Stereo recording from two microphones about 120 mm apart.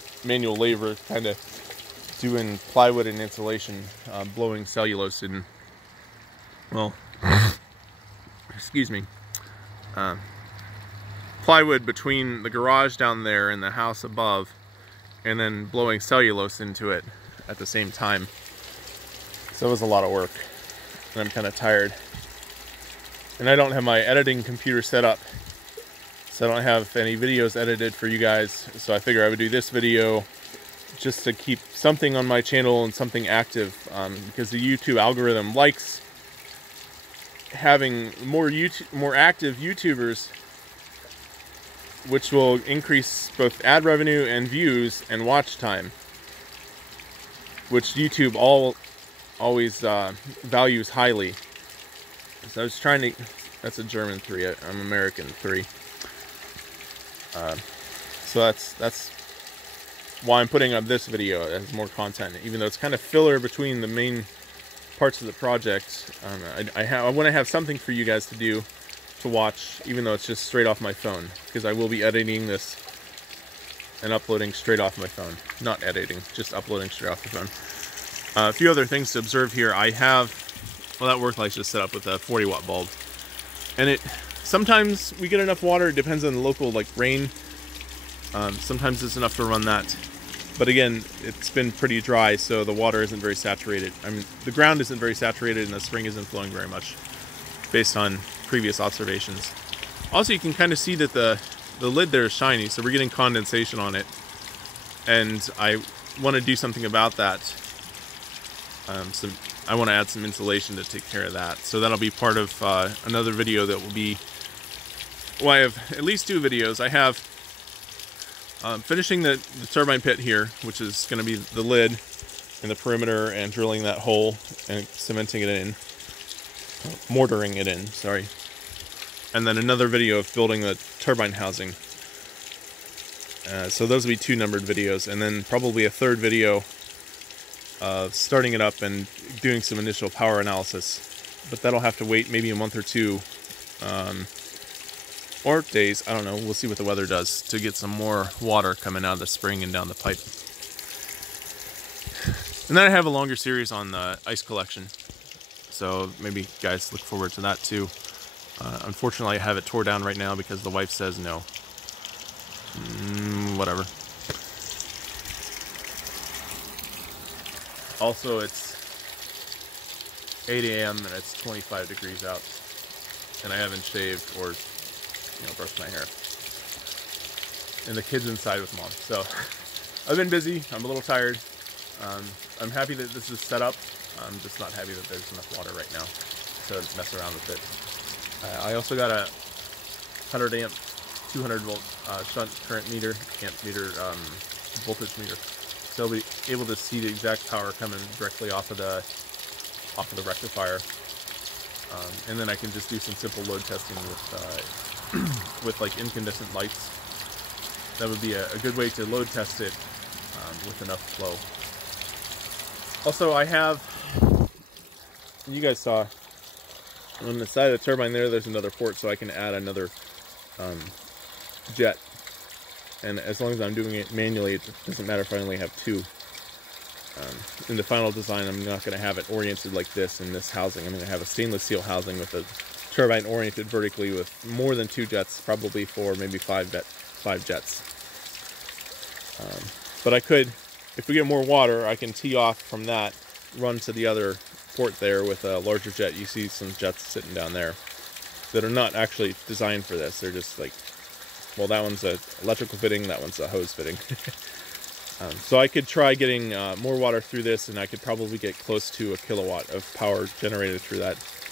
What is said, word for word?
manual labor, kind of doing plywood and insulation, uh, blowing cellulose and, well, excuse me, uh, plywood between the garage down there and the house above, and then blowing cellulose into it at the same time. So it was a lot of work, and I'm kind of tired. And I don't have my editing computer set up, so I don't have any videos edited for you guys, so I figure I would do this video just to keep something on my channel and something active, um, because the YouTube algorithm likes having more YouTube, more active YouTubers, which will increase both ad revenue and views and watch time, which YouTube all always uh, values highly. So I was trying to, that's a German three, I'm American three. Uh, so that's that's why I'm putting up this video as more content, even though it's kind of filler between the main parts of the project. Um, I, I, ha I want to have something for you guys to do, to watch, even though it's just straight off my phone, because I will be editing this and uploading straight off my phone. Not editing, just uploading straight off the phone. Uh, a few other things to observe here. I have, well, that work light's just set up with a forty watt bulb, and it sometimes we get enough water. It depends on the local like rain. Um, sometimes it's enough to run that, but again, it's been pretty dry, so the water isn't very saturated. I mean, the ground isn't very saturated, and the spring isn't flowing very much, based on previous observations. Also, you can kind of see that the the lid there is shiny, so we're getting condensation on it, and I want to do something about that. Um, so I want to add some insulation to take care of that. So that'll be part of uh, another video that will be, well, I have at least two videos. I have um, finishing the, the turbine pit here, which is going to be the lid and the perimeter, and drilling that hole and cementing it in, mortaring it in, sorry. And then another video of building the turbine housing. Uh, so those will be two numbered videos, and then probably a third video of starting it up and doing some initial power analysis. But that'll have to wait maybe a month or two, um, or days, I don't know, we'll see what the weather does, to get some more water coming out of the spring and down the pipe. And then I have a longer series on the ice collection, so maybe guys look forward to that too. Uh, unfortunately, I have it tore down right now because the wife says no. Mm, whatever. Also, it's eight A M and it's twenty-five degrees out, and I haven't shaved or, you know, brushed my hair. And the kid's inside with mom. So I've been busy. I'm a little tired. Um, I'm happy that this is set up. I'm just not happy that there's enough water right now to mess around with it. Uh, I also got a one hundred amp, two hundred volt uh, shunt current meter, amp meter, um, voltage meter. So I'll be able to see the exact power coming directly off of the off of the rectifier, um, and then I can just do some simple load testing with uh, with like incandescent lights. That would be a, a good way to load test it um, with enough flow. Also, I have, you guys saw on the side of the turbine there, there's another port, so I can add another um, jet. And as long as I'm doing it manually, it doesn't matter if I only have two. Um, in the final design, I'm not going to have it oriented like this in this housing. I'm going to have a stainless steel housing with a turbine oriented vertically with more than two jets, probably four, maybe five, jet, five jets. Um, but I could, if we get more water, I can tee off from that, run to the other port there with a larger jet. You see some jets sitting down there that are not actually designed for this. They're just like, well, that one's a electrical fitting, that one's a hose fitting. um, so I could try getting uh, more water through this, and I could probably get close to a kilowatt of power generated through that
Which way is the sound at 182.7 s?
15° left (ahead or behind).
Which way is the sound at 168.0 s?
15° left (ahead or behind).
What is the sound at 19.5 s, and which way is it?
Speech, 20° left (ahead or behind).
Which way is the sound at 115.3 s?
5° left (ahead or behind).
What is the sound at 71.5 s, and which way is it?
Speech, 5° left (ahead or behind).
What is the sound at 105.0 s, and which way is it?
Speech, centre (ahead or behind).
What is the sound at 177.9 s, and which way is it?
Speech, 10° left (ahead or behind).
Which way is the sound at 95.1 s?
Centre (ahead or behind).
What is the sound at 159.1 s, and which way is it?
Speech, centre (ahead or behind).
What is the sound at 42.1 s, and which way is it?
Speech, 10° left (ahead or behind).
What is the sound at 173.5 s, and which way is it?
Speech, 15° left (ahead or behind).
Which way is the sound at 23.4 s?
Centre (ahead or behind).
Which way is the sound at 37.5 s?
10° left (ahead or behind).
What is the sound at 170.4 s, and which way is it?
Speech, 15° left (ahead or behind).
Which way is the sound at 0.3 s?
5° left (ahead or behind).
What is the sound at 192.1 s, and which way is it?
Speech, 15° left (ahead or behind).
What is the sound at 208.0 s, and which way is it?
Speech, 20° left (ahead or behind).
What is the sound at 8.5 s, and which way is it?
Speech, 20° left (ahead or behind).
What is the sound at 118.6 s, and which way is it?
Speech, 5° left (ahead or behind).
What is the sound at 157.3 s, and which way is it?
Speech, 20° left (ahead or behind).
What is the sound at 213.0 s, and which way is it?
Speech, 15° left (ahead or behind).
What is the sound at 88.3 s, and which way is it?
Speech, 5° left (ahead or behind).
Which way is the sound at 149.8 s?
25° left (ahead or behind).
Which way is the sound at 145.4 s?
Centre (ahead or behind).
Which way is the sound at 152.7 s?
5° left (ahead or behind).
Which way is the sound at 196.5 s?
15° left (ahead or behind).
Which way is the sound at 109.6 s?
Centre (ahead or behind).